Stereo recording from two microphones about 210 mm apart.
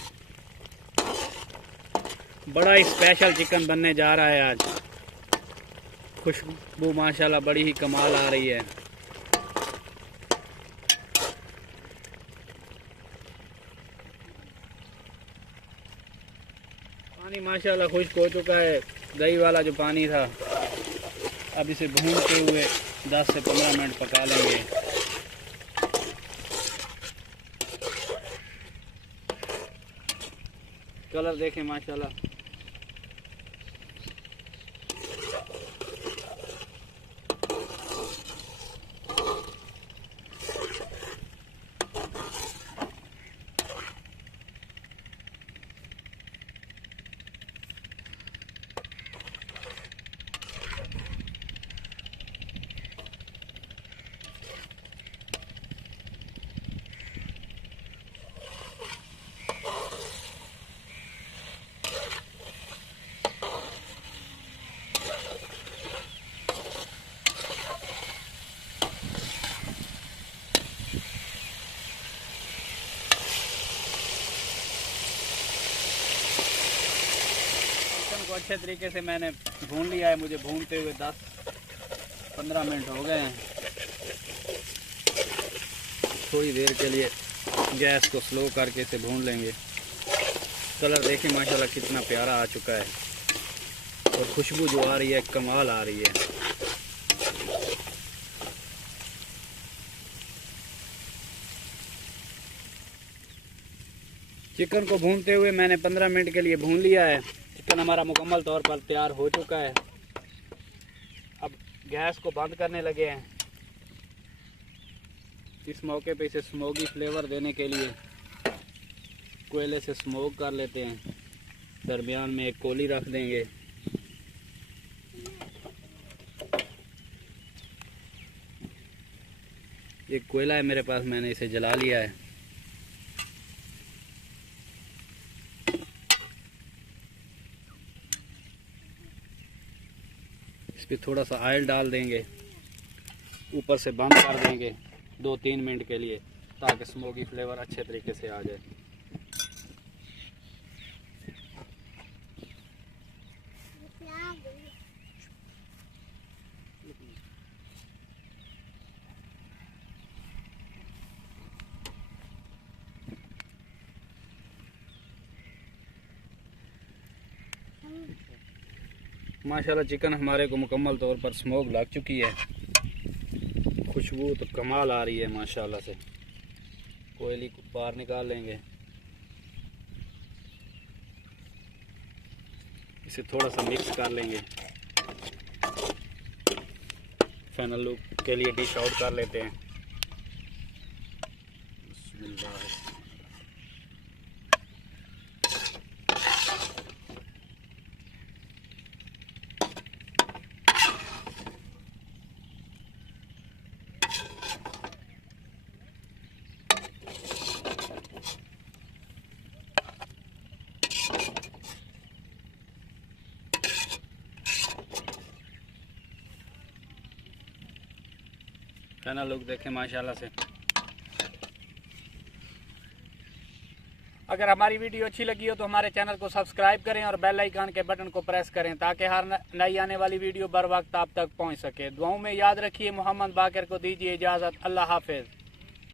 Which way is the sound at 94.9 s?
45° right (ahead or behind).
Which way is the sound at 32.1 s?
30° left (ahead or behind).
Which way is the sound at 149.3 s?
15° right (ahead or behind).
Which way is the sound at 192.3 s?
10° left (ahead or behind).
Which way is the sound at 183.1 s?
40° right (ahead or behind).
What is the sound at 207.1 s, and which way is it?
Filing, 25° left (ahead or behind).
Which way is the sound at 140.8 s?
40° right (ahead or behind).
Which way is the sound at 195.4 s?
15° left (ahead or behind).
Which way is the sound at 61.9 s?
10° left (ahead or behind).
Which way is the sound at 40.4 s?
10° left (ahead or behind).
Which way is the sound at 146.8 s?
15° right (ahead or behind).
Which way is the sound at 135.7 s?
30° right (ahead or behind).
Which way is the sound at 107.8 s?
30° right (ahead or behind).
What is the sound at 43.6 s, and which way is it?
Stir, 10° left (ahead or behind).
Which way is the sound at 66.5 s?
Centre (ahead or behind).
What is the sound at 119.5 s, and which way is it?
Speech, 20° right (ahead or behind).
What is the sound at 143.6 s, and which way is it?
Speech, 40° right (ahead or behind).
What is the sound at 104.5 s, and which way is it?
Speech, 45° right (ahead or behind).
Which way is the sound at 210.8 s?
35° left (ahead or behind).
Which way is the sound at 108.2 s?
30° right (ahead or behind).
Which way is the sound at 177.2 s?
30° right (ahead or behind).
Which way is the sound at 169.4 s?
50° right (ahead or behind).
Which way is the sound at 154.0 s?
50° left (ahead or behind).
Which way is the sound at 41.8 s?
10° left (ahead or behind).